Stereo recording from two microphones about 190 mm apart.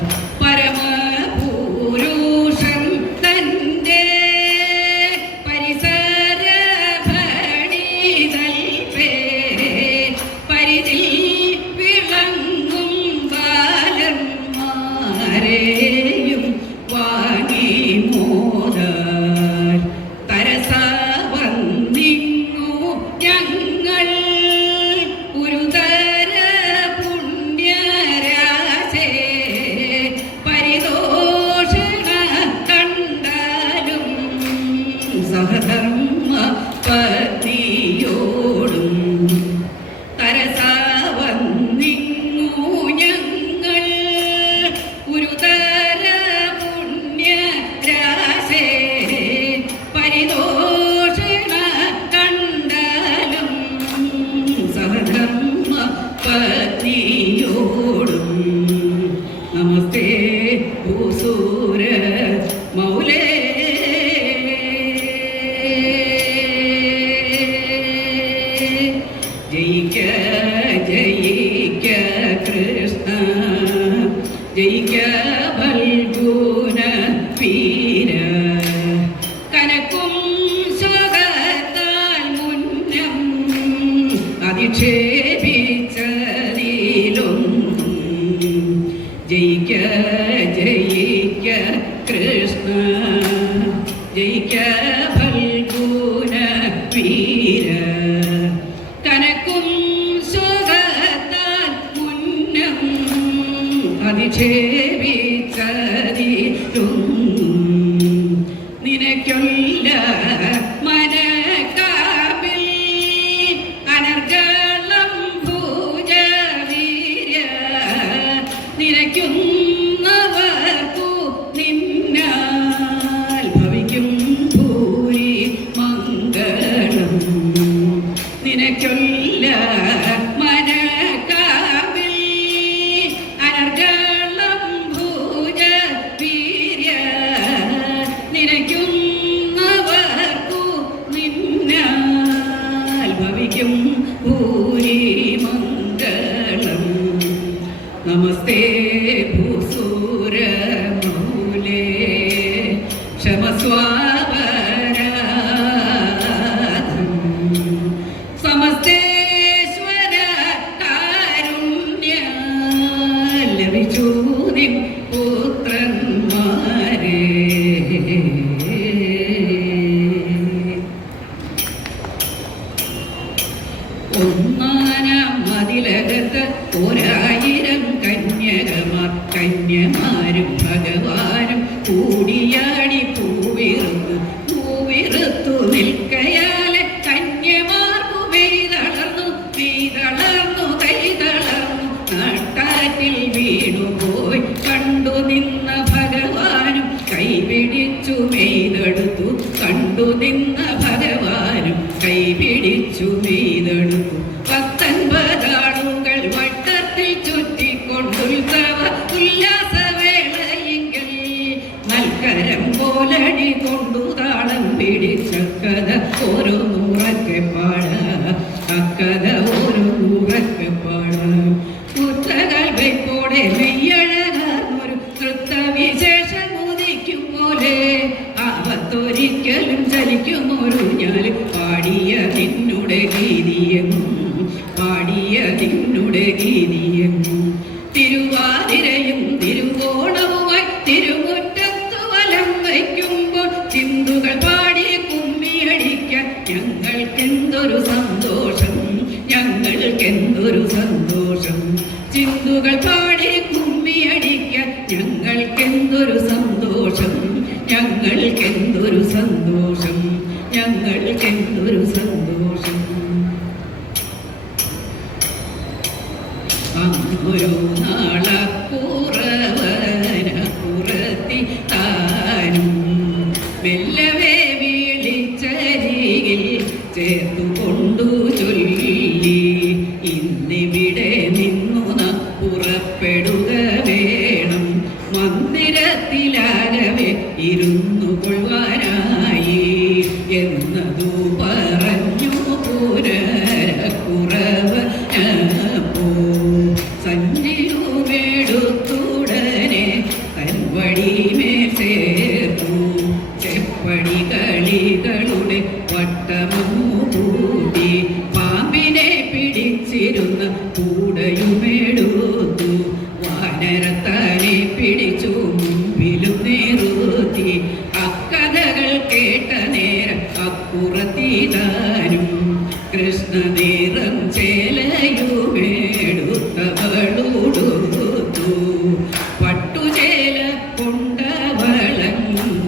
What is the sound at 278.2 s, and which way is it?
Music, 60° left (ahead or behind).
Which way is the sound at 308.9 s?
60° left (ahead or behind).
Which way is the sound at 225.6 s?
60° left (ahead or behind).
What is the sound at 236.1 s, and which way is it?
Music, 60° left (ahead or behind).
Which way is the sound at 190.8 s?
60° left (ahead or behind).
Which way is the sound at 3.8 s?
55° left (ahead or behind).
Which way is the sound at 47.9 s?
60° left (ahead or behind).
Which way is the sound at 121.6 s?
60° left (ahead or behind).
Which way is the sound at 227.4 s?
60° left (ahead or behind).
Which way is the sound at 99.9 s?
60° left (ahead or behind).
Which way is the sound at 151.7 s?
55° left (ahead or behind).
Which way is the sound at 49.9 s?
60° left (ahead or behind).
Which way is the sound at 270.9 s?
60° left (ahead or behind).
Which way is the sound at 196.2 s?
60° left (ahead or behind).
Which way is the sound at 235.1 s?
60° left (ahead or behind).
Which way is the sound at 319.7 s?
60° left (ahead or behind).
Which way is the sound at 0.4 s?
60° left (ahead or behind).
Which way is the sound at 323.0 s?
55° left (ahead or behind).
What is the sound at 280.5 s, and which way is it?
Music, 60° left (ahead or behind).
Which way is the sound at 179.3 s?
60° left (ahead or behind).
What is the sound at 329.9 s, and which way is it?
Music, 60° left (ahead or behind).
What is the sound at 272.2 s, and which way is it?
Music, 60° left (ahead or behind).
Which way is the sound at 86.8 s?
60° left (ahead or behind).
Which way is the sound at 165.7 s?
60° left (ahead or behind).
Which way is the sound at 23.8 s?
60° left (ahead or behind).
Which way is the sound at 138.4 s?
60° left (ahead or behind).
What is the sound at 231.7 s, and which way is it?
Music, 60° left (ahead or behind).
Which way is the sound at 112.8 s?
60° left (ahead or behind).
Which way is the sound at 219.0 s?
60° left (ahead or behind).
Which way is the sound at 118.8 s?
60° left (ahead or behind).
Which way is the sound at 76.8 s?
60° left (ahead or behind).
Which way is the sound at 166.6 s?
55° left (ahead or behind).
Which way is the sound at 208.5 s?
60° left (ahead or behind).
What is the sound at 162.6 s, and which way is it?
Music, 60° left (ahead or behind).